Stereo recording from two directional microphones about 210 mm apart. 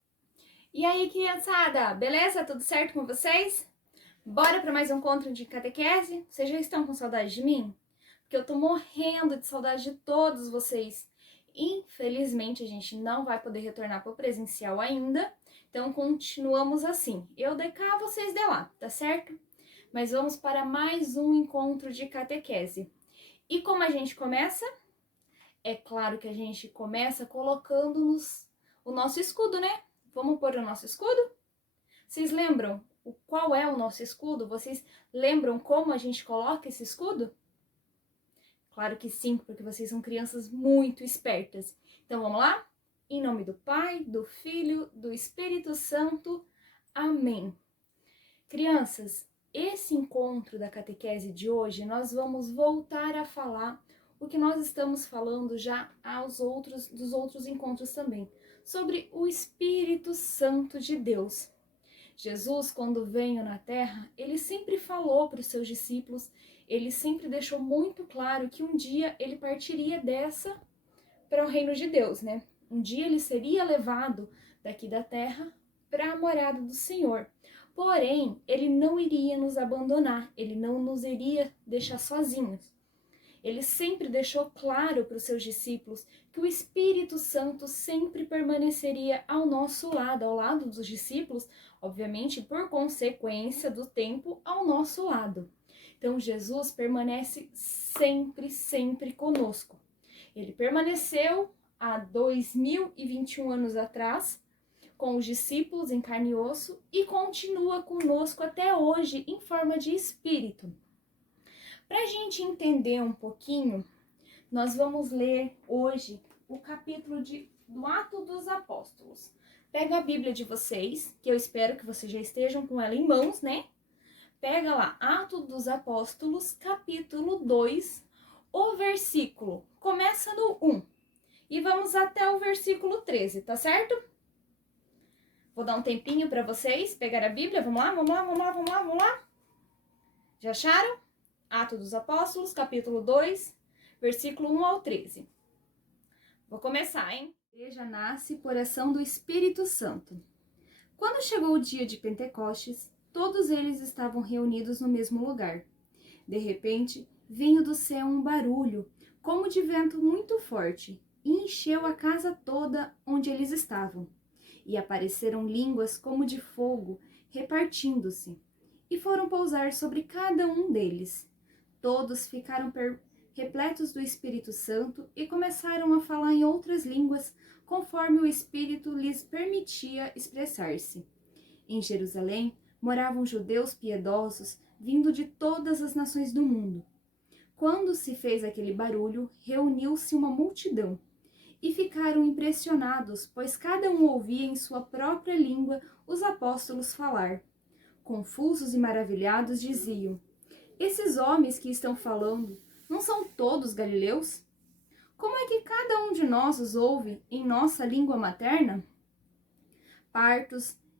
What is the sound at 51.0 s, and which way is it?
Speech, 25° left (ahead or behind).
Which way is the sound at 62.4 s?
25° left (ahead or behind).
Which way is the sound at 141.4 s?
30° left (ahead or behind).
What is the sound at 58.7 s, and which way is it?
Speech, 25° left (ahead or behind).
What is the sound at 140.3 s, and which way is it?
Speech, 25° left (ahead or behind).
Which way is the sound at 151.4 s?
20° left (ahead or behind).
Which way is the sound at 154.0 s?
20° left (ahead or behind).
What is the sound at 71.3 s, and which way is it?
A woman's voice, 25° left (ahead or behind).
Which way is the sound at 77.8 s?
25° left (ahead or behind).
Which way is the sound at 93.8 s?
30° left (ahead or behind).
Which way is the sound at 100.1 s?
25° left (ahead or behind).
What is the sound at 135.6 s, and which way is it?
A woman's voice, 30° left (ahead or behind).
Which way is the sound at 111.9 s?
30° left (ahead or behind).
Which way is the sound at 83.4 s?
25° left (ahead or behind).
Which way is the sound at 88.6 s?
25° left (ahead or behind).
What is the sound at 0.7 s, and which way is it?
A child's voice, 25° left (ahead or behind).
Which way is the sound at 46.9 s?
20° left (ahead or behind).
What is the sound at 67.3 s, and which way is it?
Speech, 25° left (ahead or behind).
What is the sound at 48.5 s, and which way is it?
Speech, 20° left (ahead or behind).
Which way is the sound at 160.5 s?
15° left (ahead or behind).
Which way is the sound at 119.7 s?
30° left (ahead or behind).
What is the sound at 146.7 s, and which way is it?
Speech, 30° left (ahead or behind).